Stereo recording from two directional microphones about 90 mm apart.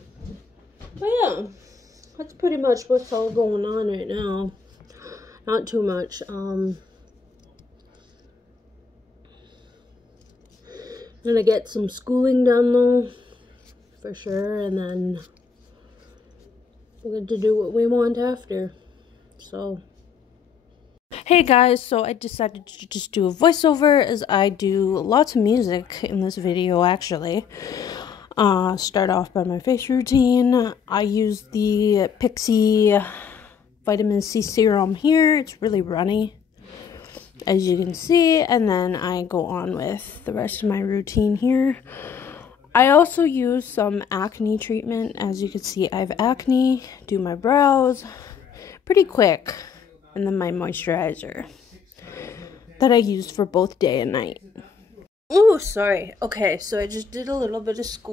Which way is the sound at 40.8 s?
35° left (ahead or behind).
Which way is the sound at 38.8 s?
45° left (ahead or behind).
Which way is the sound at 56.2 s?
50° right (ahead or behind).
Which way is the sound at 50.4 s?
30° left (ahead or behind).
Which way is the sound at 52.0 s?
30° left (ahead or behind).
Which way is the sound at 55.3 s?
35° right (ahead or behind).